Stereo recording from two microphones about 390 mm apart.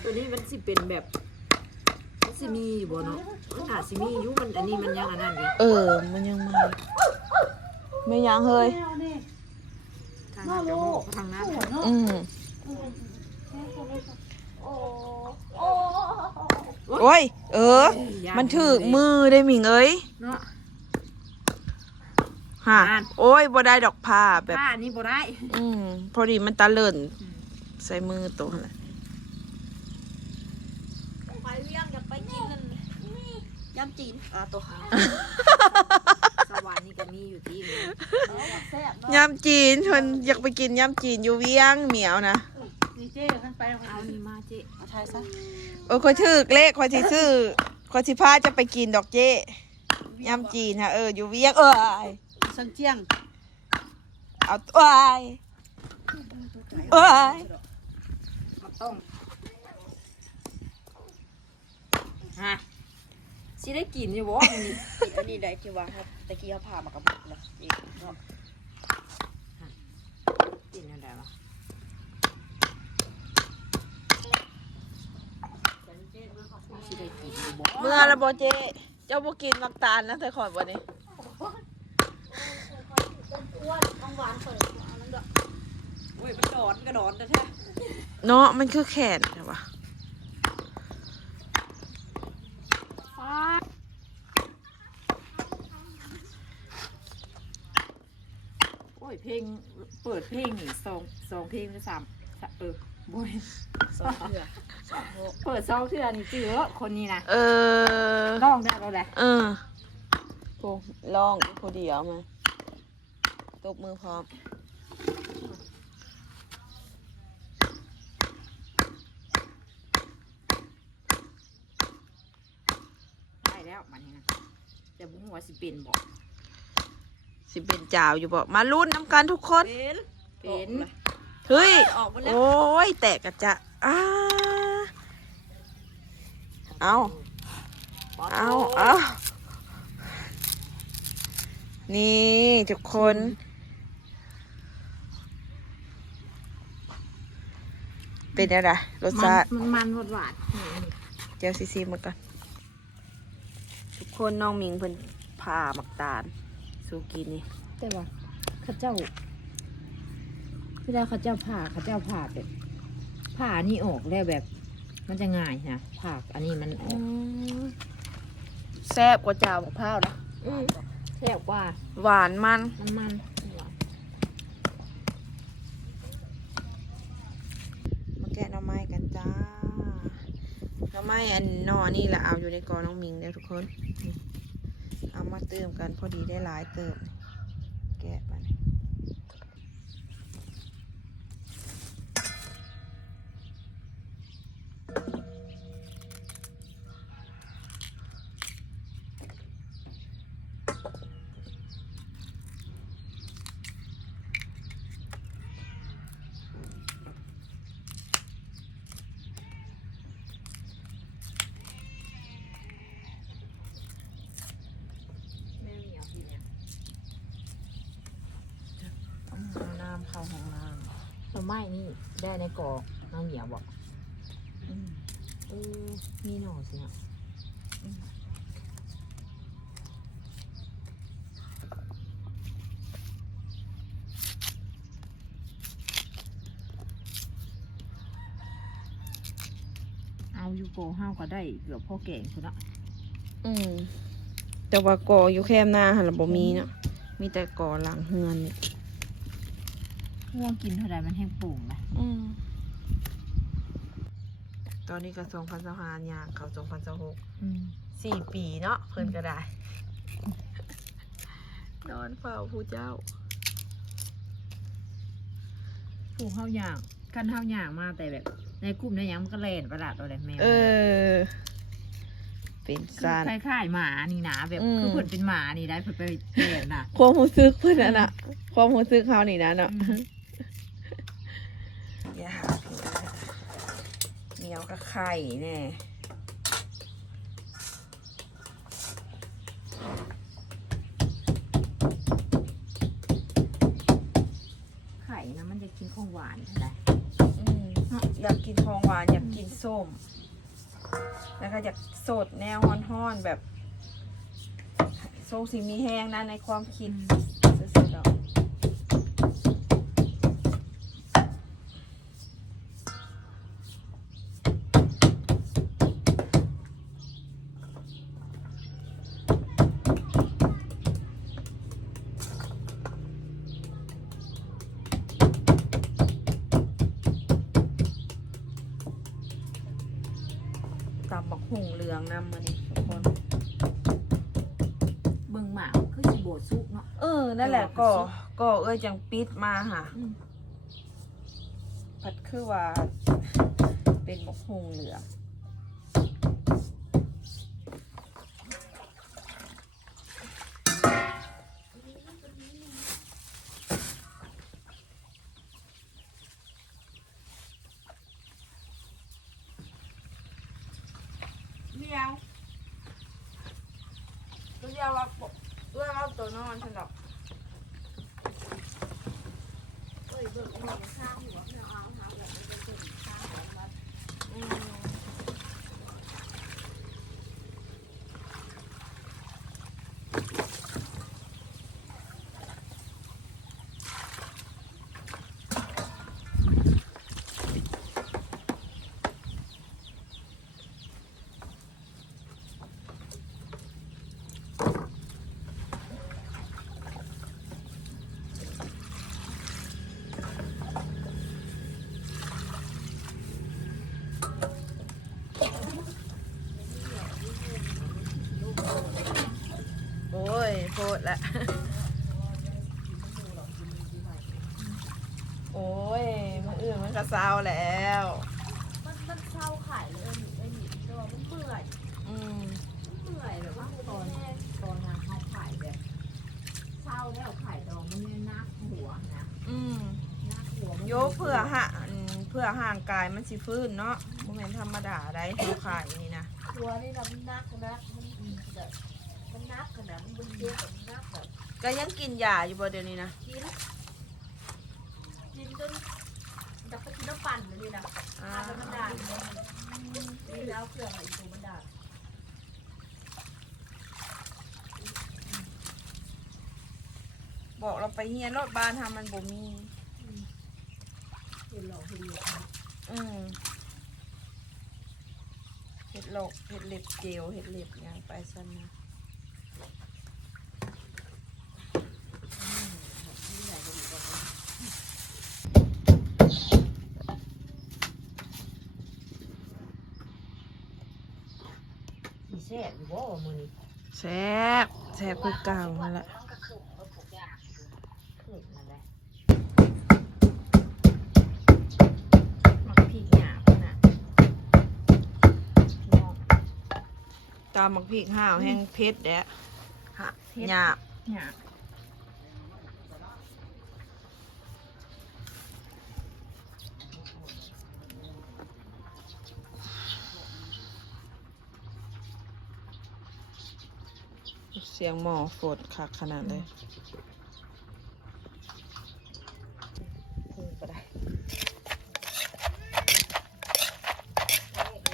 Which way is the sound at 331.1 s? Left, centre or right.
Centre.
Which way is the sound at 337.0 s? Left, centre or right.
Centre.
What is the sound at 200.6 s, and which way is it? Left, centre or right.
Chicken, centre.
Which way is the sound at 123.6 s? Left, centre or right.
Centre.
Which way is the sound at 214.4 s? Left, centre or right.
Centre.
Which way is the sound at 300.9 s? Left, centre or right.
Centre.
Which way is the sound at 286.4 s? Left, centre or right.
Centre.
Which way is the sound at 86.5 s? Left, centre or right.
Right.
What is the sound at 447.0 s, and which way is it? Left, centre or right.
Speech, centre.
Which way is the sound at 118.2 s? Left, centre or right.
Centre.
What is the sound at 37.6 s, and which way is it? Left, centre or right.
A woman's voice, centre.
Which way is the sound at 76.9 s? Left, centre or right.
Centre.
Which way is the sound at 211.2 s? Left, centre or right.
Centre.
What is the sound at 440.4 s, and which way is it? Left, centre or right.
Speech, centre.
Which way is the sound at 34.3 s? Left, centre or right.
Centre.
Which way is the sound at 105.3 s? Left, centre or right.
Centre.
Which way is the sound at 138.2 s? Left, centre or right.
Centre.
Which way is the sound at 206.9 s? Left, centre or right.
Centre.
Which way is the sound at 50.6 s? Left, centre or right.
Centre.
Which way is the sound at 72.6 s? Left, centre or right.
Centre.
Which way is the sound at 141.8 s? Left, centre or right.
Centre.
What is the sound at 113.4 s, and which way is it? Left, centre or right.
Chopping, centre.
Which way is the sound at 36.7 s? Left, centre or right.
Centre.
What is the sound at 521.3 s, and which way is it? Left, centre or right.
Scissors, centre.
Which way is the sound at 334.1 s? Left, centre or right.
Centre.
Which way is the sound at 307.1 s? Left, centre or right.
Centre.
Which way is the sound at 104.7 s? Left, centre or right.
Centre.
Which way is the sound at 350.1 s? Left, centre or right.
Centre.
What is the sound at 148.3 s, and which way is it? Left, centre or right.
Speech, centre.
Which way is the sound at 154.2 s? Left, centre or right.
Centre.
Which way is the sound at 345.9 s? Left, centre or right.
Centre.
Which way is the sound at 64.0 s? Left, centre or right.
Centre.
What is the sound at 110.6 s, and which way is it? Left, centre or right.
Speech, centre.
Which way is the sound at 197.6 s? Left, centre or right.
Centre.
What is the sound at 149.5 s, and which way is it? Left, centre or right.
Speech, centre.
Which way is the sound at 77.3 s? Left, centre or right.
Centre.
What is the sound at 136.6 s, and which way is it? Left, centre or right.
Speech, centre.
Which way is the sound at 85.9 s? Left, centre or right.
Centre.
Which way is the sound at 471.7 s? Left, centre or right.
Centre.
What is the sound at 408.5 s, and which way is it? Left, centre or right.
Stir, centre.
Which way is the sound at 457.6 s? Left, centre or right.
Centre.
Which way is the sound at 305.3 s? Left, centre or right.
Centre.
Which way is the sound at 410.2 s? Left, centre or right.
Centre.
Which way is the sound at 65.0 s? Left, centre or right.
Right.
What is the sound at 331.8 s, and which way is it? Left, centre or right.
Music, centre.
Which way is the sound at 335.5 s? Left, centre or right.
Centre.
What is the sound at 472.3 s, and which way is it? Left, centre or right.
Vehicle, centre.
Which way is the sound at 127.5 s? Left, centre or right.
Centre.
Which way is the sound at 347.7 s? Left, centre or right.
Centre.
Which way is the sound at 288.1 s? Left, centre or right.
Centre.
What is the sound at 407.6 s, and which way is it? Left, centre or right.
Water, centre.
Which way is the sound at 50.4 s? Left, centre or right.
Right.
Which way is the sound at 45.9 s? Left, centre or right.
Centre.